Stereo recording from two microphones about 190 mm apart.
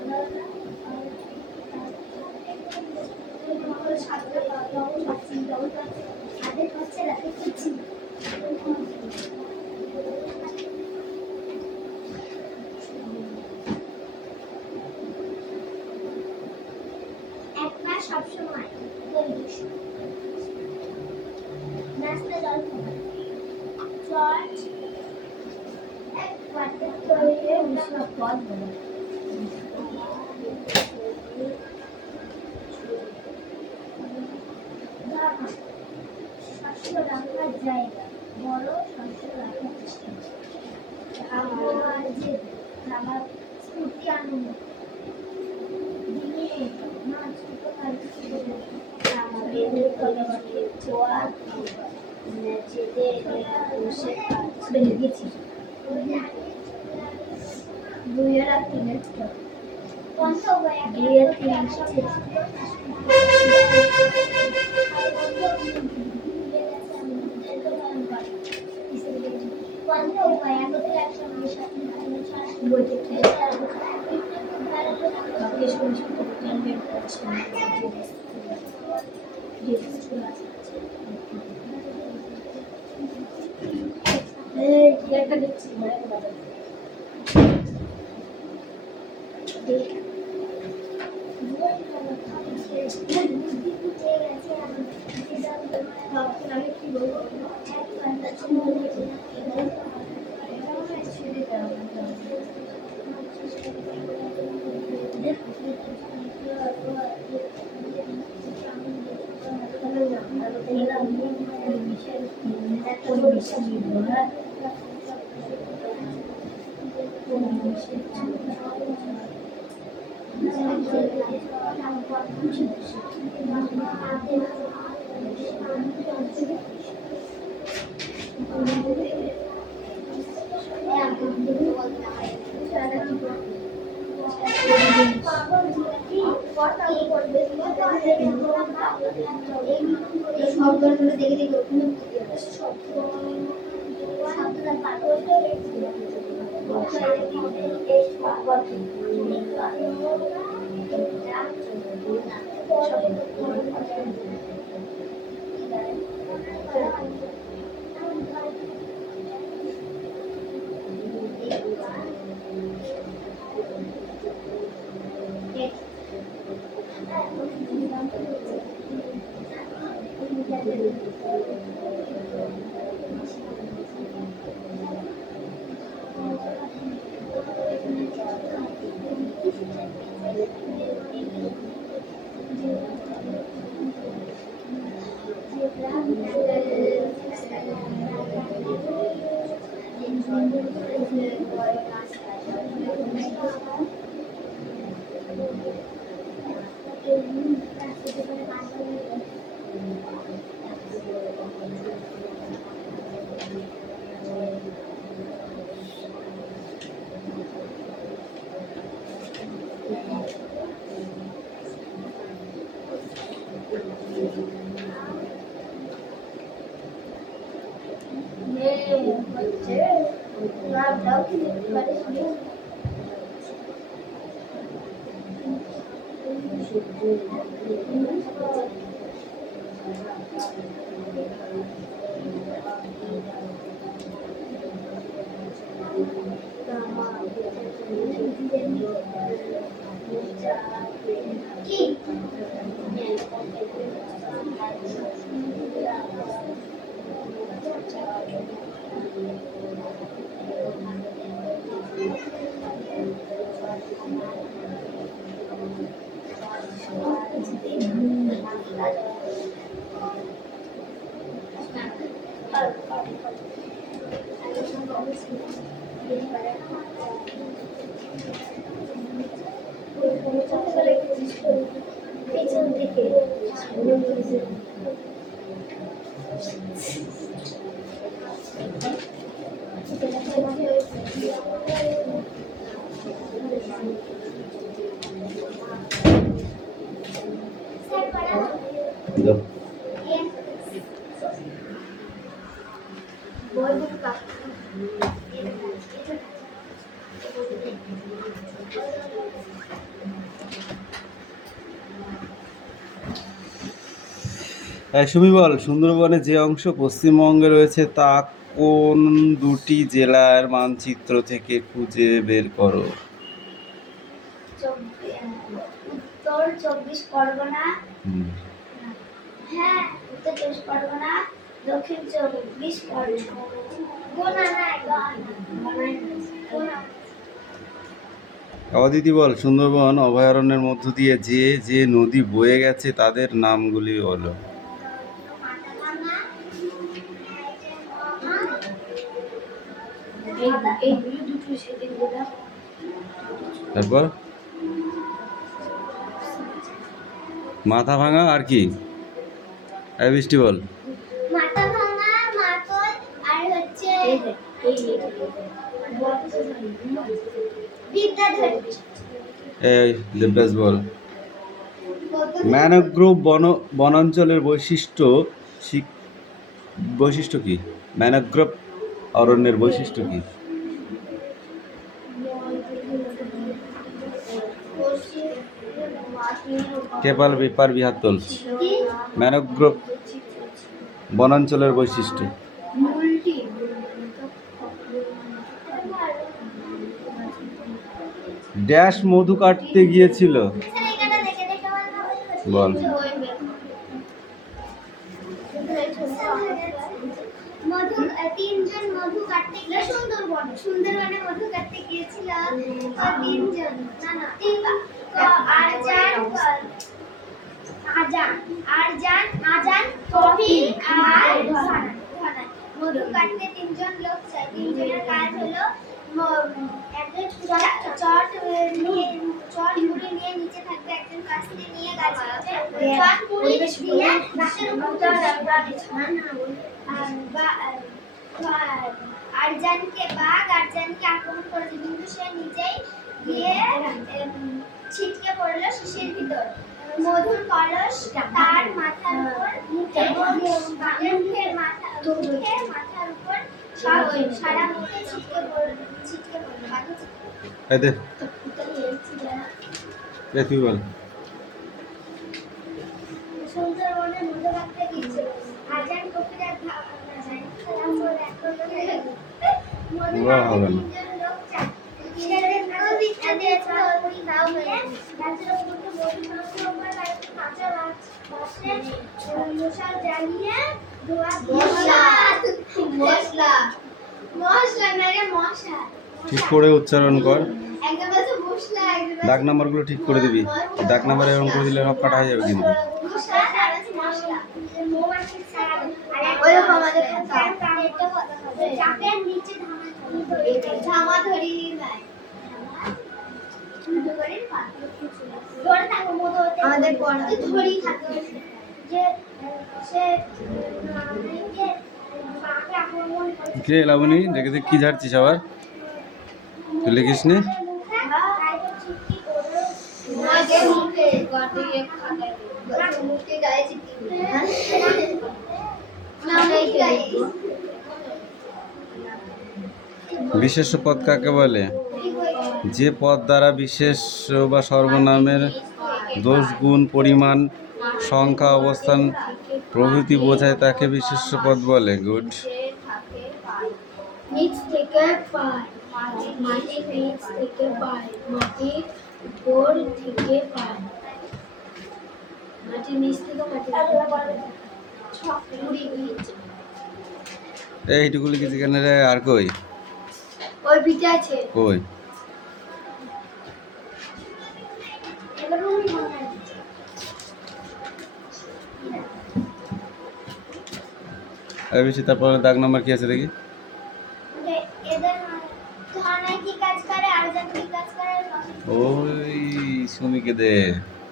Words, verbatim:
সবসময় নাস্তা জল খাবার জর্জ এক বাটি তৈরি মিশ্র পদ বলে শস্য রাখার জায়গা বড় শস্য রাখার চেষ্টা আমার যে আমার স্ফূর্তি আনন্দ দিনে মাছ আমাদের কলমকে ছোঁয়া নেচেতে বসে বেড়ে গেছি দুইয়ের তিনের দুইয়ের তিন একটা দেখছি আমি কি বলবো শব্দগুলো দেখে দেখে ওখানে শব্দ শব্দটা পাঠটা সুমি বল, সুন্দরবনের যে অংশ পশ্চিমবঙ্গে রয়েছে তা কোন দুটি জেলার মানচিত্র থেকে খুঁজে বের করো? উত্তর চব্বিশ পরগনা, হ্যাঁ উত্তর চব্বিশ পরগনা, দক্ষিণ চব্বিশ পরগনা। অদিতি বল, সুন্দরবন অভয়ারণ্যের মধ্য দিয়ে যে যে নদী বয়ে গেছে তাদের নামগুলি বলো। তারপর মাথা ভাঙা আর কি? আর বৃষ্টি বল। মাথা ভাঙা, মাতল আর হচ্ছে বিদ্যাধরী। এই দেবদাস বল। ম্যানগ্রোভ বন বনাঞ্চলের বৈশিষ্ট্য বৈশিষ্ট্য কি? ম্যানগ্রোভ অরণ্যের বৈশিষ্ট্য কি? কেবল বিপার বিহাতল। ম্যানগ্রোভ বনাঞ্চলের বৈশিষ্ট্য ড্যাশ মধু কাটতে গিয়েছিল বল। তিনজন মধু কাটতে গিয়ে সুন্দরবন সুন্দরবনে মধু কাটতে গিয়েছিল তিনজন, না না তিন আরজান আজান আরজান আজান কফি আর মধু কাটতে তিনজন লোক চাই। তিনজনের কাজ হলো একজন চট নিয়ে চট মুড়ি নিয়ে নিচে থাকবে, একজন কাস্তে নিয়ে গাছে চট মুড়ি দিয়ে গাছের উপর আরজানকে বাঘ আরজানকে আক্রমণ করেছে, কিন্তু সে নিজেই গিয়ে ছিটকে পড়লো শিশির ভিতর। মধুর কলস তার মাথার উপর মুখে মুখের মাথা মুখের মাথার উপর সব সারা মুখে ছিটকে পড়লো ছিটকে পড়লো বাঘে ছিটকে। দে দে তুই বল। সুন্দরবনে মধু কাটতে গিয়েছিল আরজান কপিরা ঠিক করে উচ্চারণ কর। দাগ নাম্বার গুলো ঠিক করে দিবি, দাগ নাম্বার এরকম করে দিলে সব কাটা হয়ে যাবে কিন্তু। আমাদের ধরি থাকে যে সে কে লাবণী দেখে দেখ কি ঝাড়ছিস আবার? তুই লিখিস নি? বিশেষ পদ কাকে বলে? যে পদ দ্বারা বিশেষ বা সর্বনামের দোষ, গুণ, পরিমাণ, সংখ্যা, অবস্থান প্রভৃতি বোঝায় তাকে বিশেষ পদ বলে। গুড। নিচ থেকে পায়, মাটি নিচ থেকে পায়, মাটির উপর থেকে পায়, মাটি নিচ থেকে মাটি ছপুরি নিচ। এইটুকু লিখেছি কেন রে? আর কই? ওই বিটা আছে কই? এই বেশি তারপরে দাগ নাম্বার কি আছে দেখি? এদের ধনে কি কাজ করে, আরজান কি কাজ করে? ওই সুমিকে দে।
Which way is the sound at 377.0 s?
20° left (ahead or behind).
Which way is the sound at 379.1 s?
30° left (ahead or behind).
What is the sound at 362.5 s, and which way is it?
Speech, 35° left (ahead or behind).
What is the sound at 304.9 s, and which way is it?
Speech, 30° left (ahead or behind).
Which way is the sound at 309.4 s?
35° left (ahead or behind).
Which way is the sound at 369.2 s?
25° left (ahead or behind).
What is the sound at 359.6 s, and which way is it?
Speech, 40° left (ahead or behind).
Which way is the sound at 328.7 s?
40° left (ahead or behind).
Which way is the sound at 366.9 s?
35° left (ahead or behind).